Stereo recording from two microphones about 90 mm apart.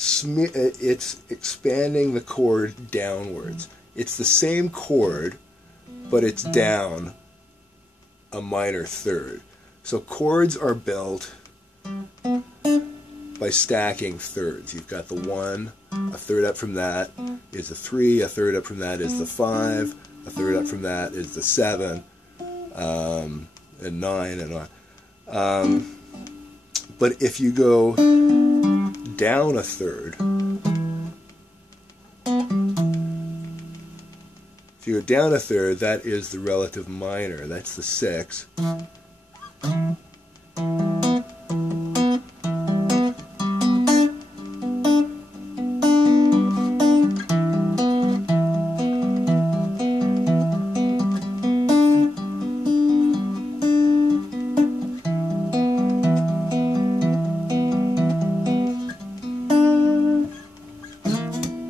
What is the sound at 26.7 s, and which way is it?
Speech, centre (ahead or behind).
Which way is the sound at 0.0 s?
10° left (ahead or behind).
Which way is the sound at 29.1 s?
15° left (ahead or behind).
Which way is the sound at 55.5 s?
45° right (ahead or behind).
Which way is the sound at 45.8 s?
50° right (ahead or behind).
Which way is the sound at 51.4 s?
50° right (ahead or behind).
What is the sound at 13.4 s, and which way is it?
Speech, 10° left (ahead or behind).